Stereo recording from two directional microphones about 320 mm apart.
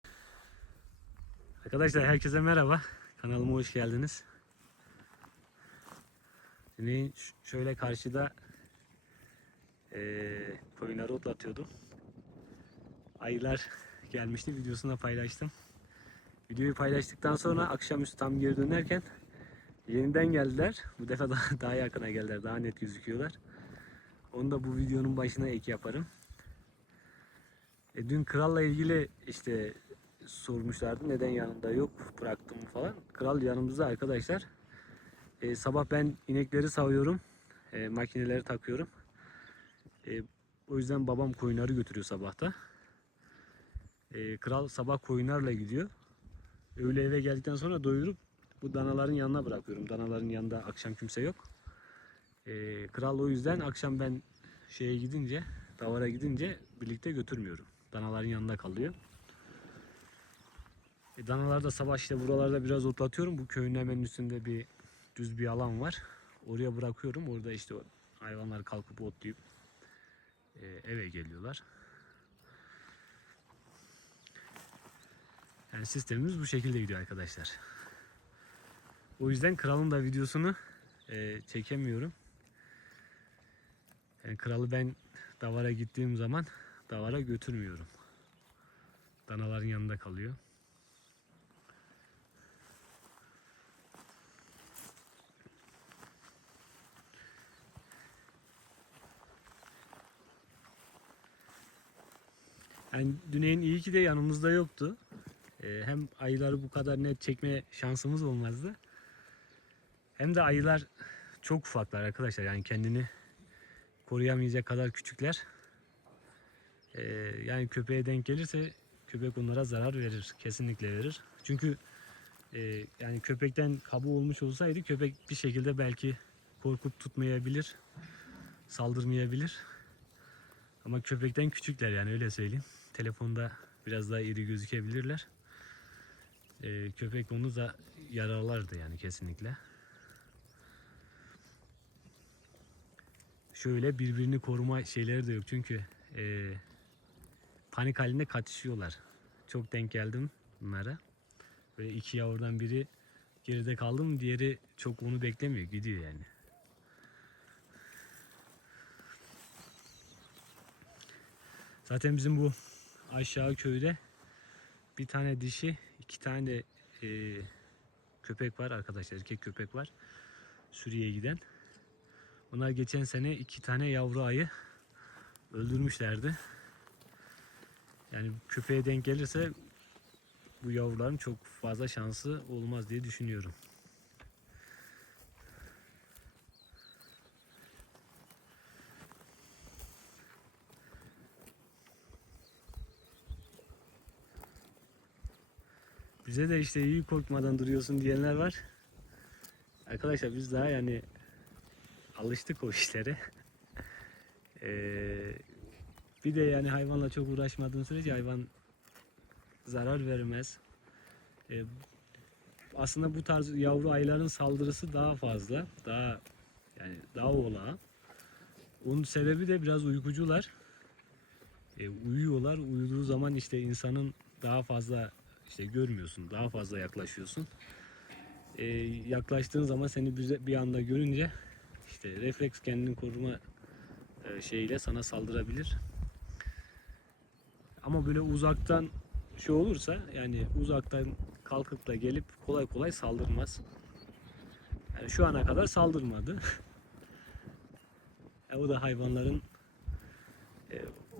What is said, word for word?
Arkadaşlar herkese merhaba. Kanalıma hoş geldiniz. Şimdi şöyle karşıda e, koyunları otlatıyordum. Ayılar gelmişti, videosunu da paylaştım. Videoyu paylaştıktan sonra akşamüstü tam geri dönerken yeniden geldiler. Bu defa daha, daha yakına geldiler, daha net gözüküyorlar. Onu da bu videonun başına ek yaparım. E, dün kralla ilgili işte sormuşlardı, neden yanında yok, bıraktım falan. Kral yanımızda arkadaşlar. E, sabah ben inekleri savuyorum, e, makineleri takıyorum. E, o yüzden babam koyunları götürüyor sabahta. E, kral sabah koyunlarla gidiyor. Öğle eve geldikten sonra doyurup bu danaların yanına bırakıyorum. Danaların yanında akşam kimse yok. E, kral o yüzden akşam ben şeye gidince, davara gidince birlikte götürmüyorum. Danaların yanında kalıyor. E, danalar da sabah işte buralarda biraz otlatıyorum. Bu köyün hemen üstünde bir düz bir alan var. Oraya bırakıyorum. Orada işte hayvanlar kalkıp otlayıp e, eve geliyorlar. Yani sistemimiz bu şekilde gidiyor arkadaşlar. O yüzden kralın da videosunu e, çekemiyorum. Yani kralı ben davara gittiğim zaman davara götürmüyorum. Danaların yanında kalıyor. Yani Düneyin iyi ki de yanımızda yoktu. Ee, hem ayıları bu kadar net çekme şansımız olmazdı. Hem de ayılar çok ufaklar arkadaşlar. Yani kendini koruyamayacak kadar küçükler. Ee, yani köpeğe denk gelirse köpek onlara zarar verir. Kesinlikle verir. Çünkü e, yani köpekten kabuğu olmuş olsaydı köpek bir şekilde belki korkup tutmayabilir. Saldırmayabilir. Ama köpekten küçükler, yani öyle söyleyeyim. Telefonda biraz daha iri gözükebilirler. Ee, köpek onu da yaralardı yani kesinlikle. Şöyle birbirini koruma şeyleri de yok. Çünkü e, panik halinde kaçışıyorlar. Çok denk geldim bunlara. Böyle iki yavrudan biri geride kaldı mı diğeri çok onu beklemiyor. Gidiyor yani. Zaten bizim bu aşağı köyde bir tane dişi, iki tane de e, köpek var arkadaşlar, erkek köpek var. Suriye'ye giden. Onlar geçen sene iki tane yavru ayı öldürmüşlerdi. Yani köpeğe denk gelirse bu yavruların çok fazla şansı olmaz diye düşünüyorum. Bize de işte iyi korkmadan duruyorsun diyenler var. Arkadaşlar biz daha yani alıştık o işlere. Ee, bir de yani hayvanla çok uğraşmadığın sürece hayvan zarar vermez. Ee, aslında bu tarz yavru ayıların saldırısı daha fazla, daha yani daha olağan. Onun sebebi de biraz uykucular. Ee, uyuyorlar. Uyuduğu zaman işte insanın daha fazla İşte görmüyorsun, daha fazla yaklaşıyorsun. Ee, yaklaştığın zaman seni bir, bir anda görünce işte refleks kendini koruma e, şeyiyle sana saldırabilir. Ama böyle uzaktan şey olursa, yani uzaktan kalkıp da gelip kolay kolay saldırmaz. Yani şu ana kadar saldırmadı. yani o da hayvanların e,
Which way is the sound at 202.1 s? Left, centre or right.
Centre.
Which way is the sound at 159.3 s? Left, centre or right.
Centre.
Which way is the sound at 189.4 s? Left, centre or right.
Centre.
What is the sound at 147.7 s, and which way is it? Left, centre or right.
Speech, centre.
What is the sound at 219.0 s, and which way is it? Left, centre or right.
Speech, centre.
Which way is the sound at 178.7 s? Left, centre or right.
Centre.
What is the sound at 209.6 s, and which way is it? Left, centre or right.
Speech, centre.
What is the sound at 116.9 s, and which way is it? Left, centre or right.
Speech, centre.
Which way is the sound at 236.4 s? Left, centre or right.
Centre.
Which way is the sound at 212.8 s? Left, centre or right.
Centre.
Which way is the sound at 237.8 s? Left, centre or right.
Centre.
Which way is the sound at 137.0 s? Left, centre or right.
Centre.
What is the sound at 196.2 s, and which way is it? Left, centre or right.
Speech, centre.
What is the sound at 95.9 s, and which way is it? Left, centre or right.
Walk, centre.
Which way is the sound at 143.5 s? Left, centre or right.
Centre.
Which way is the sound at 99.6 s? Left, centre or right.
Centre.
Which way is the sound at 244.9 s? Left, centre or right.
Centre.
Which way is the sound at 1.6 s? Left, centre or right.
Centre.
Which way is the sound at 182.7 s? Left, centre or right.
Centre.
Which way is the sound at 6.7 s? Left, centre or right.
Centre.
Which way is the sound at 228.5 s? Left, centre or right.
Centre.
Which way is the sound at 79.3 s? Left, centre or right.
Centre.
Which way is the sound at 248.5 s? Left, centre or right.
Centre.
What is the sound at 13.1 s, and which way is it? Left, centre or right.
Speech, centre.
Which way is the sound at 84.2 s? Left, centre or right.
Centre.